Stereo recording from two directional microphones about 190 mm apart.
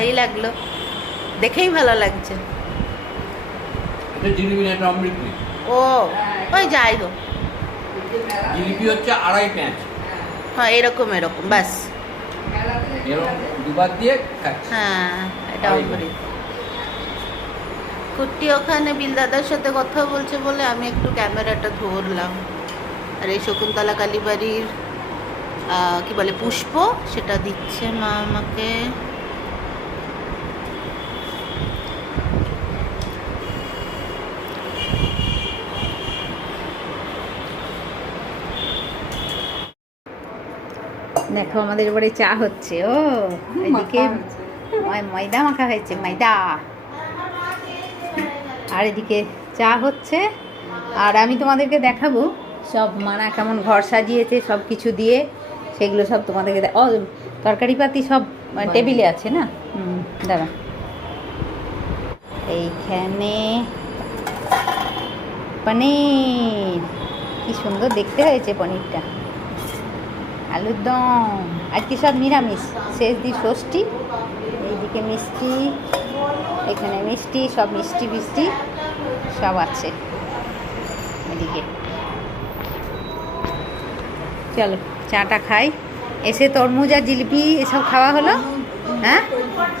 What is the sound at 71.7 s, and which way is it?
A woman's voice, centre (ahead or behind).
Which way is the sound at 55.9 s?
15° right (ahead or behind).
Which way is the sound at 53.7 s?
5° right (ahead or behind).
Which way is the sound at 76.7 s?
5° right (ahead or behind).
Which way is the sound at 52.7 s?
25° right (ahead or behind).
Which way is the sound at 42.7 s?
Centre (ahead or behind).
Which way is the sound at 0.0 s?
5° left (ahead or behind).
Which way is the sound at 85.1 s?
5° right (ahead or behind).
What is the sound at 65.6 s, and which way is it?
A woman's voice, centre (ahead or behind).